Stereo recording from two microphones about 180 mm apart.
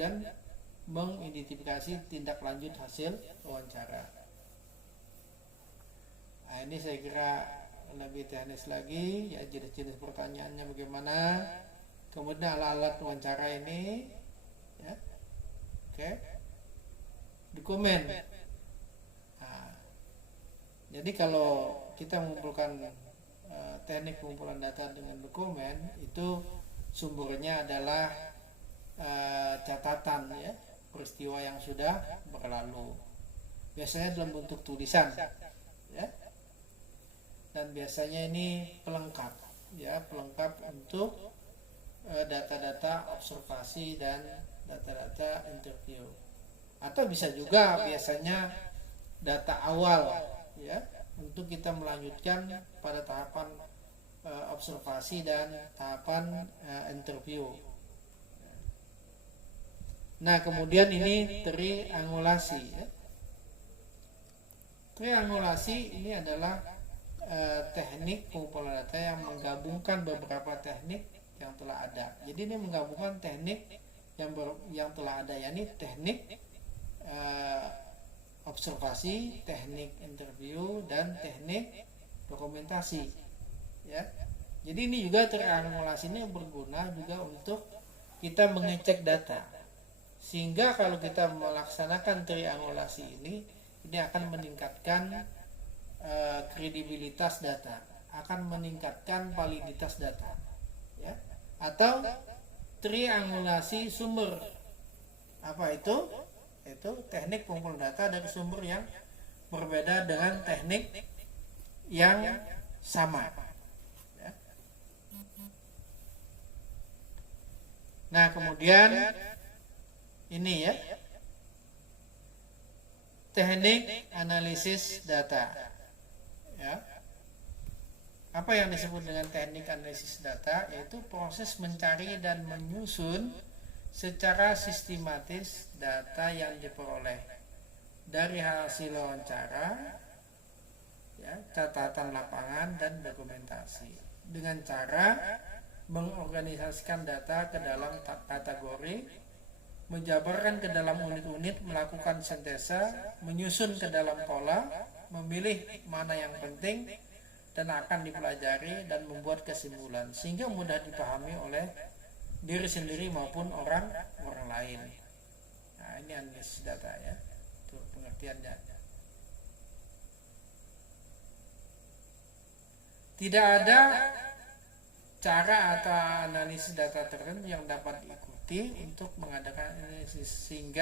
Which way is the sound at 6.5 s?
40° right (ahead or behind).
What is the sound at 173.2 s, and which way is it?
Speech, 45° right (ahead or behind).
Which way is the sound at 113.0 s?
45° right (ahead or behind).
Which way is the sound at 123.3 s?
40° right (ahead or behind).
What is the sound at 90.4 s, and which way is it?
Speech, 40° right (ahead or behind).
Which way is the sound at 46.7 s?
40° right (ahead or behind).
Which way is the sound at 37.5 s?
40° right (ahead or behind).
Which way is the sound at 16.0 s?
40° right (ahead or behind).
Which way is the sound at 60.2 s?
40° right (ahead or behind).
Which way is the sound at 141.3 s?
45° right (ahead or behind).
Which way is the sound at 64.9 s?
40° right (ahead or behind).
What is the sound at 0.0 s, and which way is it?
A man's voice, 40° right (ahead or behind).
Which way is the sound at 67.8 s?
40° right (ahead or behind).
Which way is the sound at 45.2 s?
40° right (ahead or behind).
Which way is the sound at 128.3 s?
45° right (ahead or behind).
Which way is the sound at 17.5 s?
40° right (ahead or behind).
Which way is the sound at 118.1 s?
40° right (ahead or behind).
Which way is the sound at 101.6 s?
40° right (ahead or behind).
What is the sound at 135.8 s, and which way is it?
A man's voice, 45° right (ahead or behind).